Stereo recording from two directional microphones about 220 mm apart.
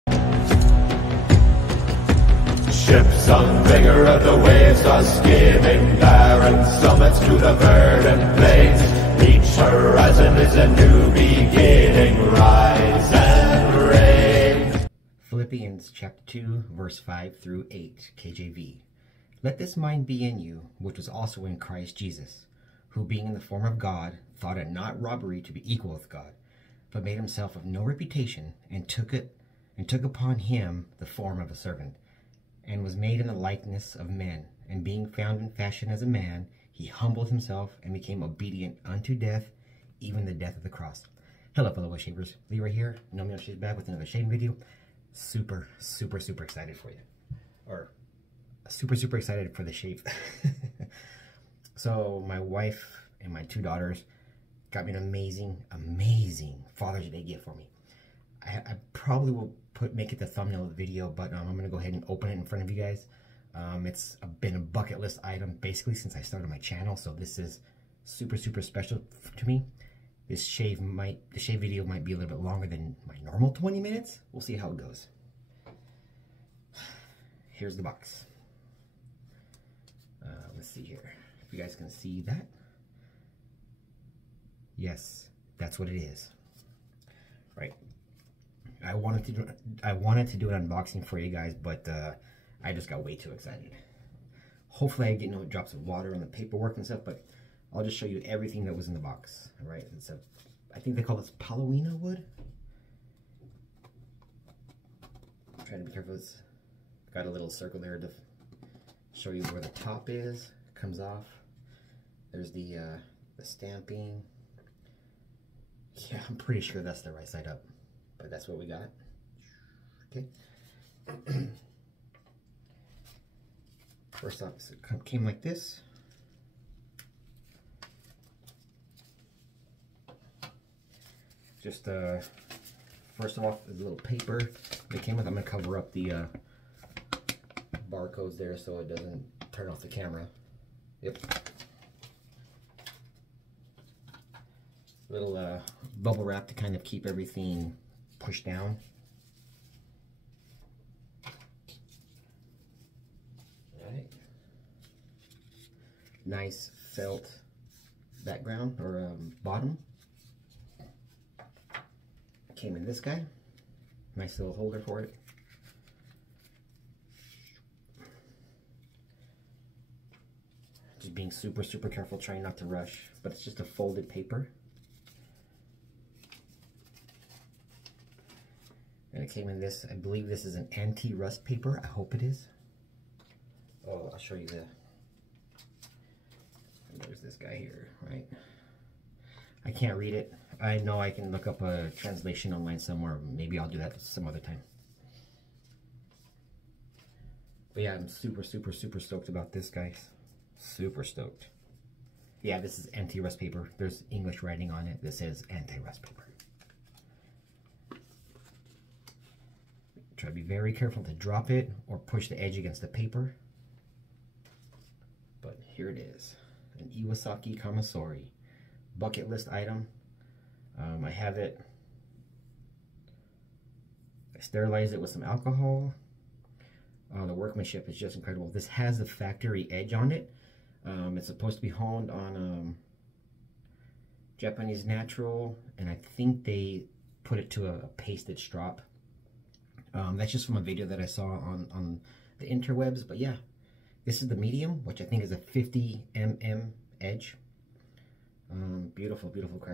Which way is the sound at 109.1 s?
15° right (ahead or behind).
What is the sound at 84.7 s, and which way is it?
Speech, 10° right (ahead or behind).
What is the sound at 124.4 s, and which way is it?
Speech, 10° right (ahead or behind).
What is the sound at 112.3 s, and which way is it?
Speech, 15° right (ahead or behind).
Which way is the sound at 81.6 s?
5° right (ahead or behind).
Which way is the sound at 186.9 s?
10° right (ahead or behind).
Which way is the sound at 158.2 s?
15° right (ahead or behind).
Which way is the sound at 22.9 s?
5° right (ahead or behind).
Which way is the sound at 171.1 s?
10° right (ahead or behind).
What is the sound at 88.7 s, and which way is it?
Speech, 10° right (ahead or behind).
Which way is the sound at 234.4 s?
10° right (ahead or behind).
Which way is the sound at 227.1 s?
10° right (ahead or behind).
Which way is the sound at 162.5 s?
10° right (ahead or behind).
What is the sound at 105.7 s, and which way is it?
Speech, 15° right (ahead or behind).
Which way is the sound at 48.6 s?
10° right (ahead or behind).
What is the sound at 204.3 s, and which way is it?
Speech, 10° right (ahead or behind).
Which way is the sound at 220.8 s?
10° right (ahead or behind).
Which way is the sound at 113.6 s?
15° right (ahead or behind).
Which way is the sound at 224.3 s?
10° right (ahead or behind).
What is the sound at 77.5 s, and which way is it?
Speech, 10° right (ahead or behind).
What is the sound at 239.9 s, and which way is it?
Speech, 5° right (ahead or behind).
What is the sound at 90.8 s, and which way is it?
Speech, 10° right (ahead or behind).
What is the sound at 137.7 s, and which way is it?
Speech, 25° right (ahead or behind).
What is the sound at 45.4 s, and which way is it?
Speech, 15° right (ahead or behind).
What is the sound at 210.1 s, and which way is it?
Speech, 5° right (ahead or behind).